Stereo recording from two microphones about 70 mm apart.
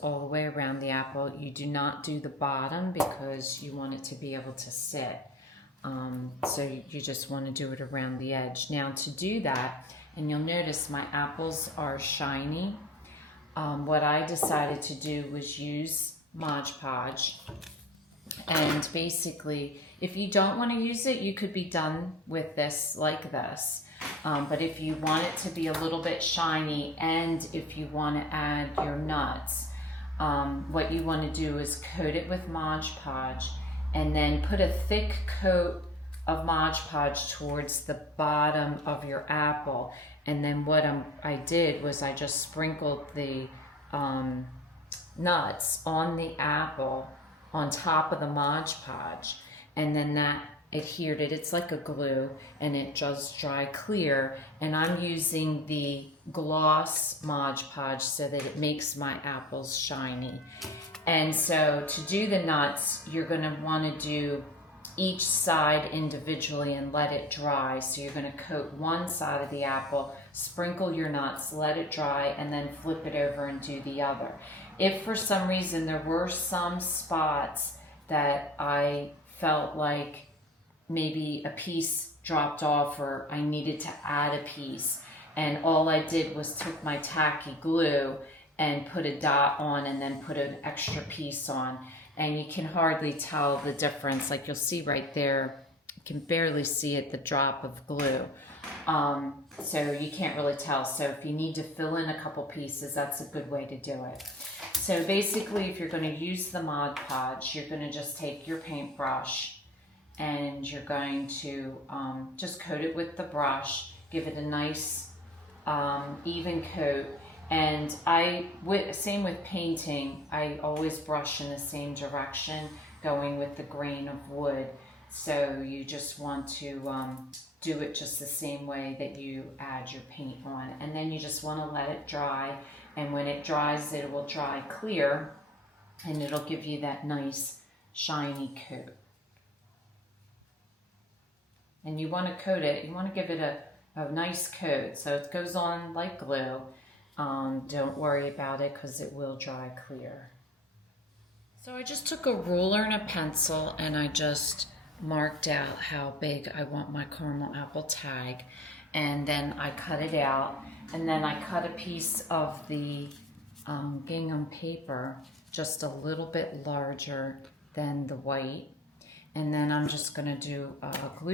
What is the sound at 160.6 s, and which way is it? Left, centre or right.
Speech, left.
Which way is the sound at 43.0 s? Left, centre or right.
Left.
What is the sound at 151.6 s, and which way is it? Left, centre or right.
A woman's voice, left.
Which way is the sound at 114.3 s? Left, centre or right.
Left.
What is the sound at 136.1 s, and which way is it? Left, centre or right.
Speech, centre.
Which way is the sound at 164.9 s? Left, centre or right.
Left.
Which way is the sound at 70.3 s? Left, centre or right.
Left.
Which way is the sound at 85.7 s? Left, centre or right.
Left.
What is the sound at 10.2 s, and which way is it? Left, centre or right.
Speech, left.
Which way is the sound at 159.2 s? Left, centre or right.
Centre.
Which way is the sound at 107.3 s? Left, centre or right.
Left.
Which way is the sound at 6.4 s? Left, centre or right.
Left.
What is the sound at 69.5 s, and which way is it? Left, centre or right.
Speech, left.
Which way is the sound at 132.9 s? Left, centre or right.
Left.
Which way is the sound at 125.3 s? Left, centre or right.
Left.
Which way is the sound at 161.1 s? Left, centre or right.
Centre.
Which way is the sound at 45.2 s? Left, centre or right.
Left.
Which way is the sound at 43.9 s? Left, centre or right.
Left.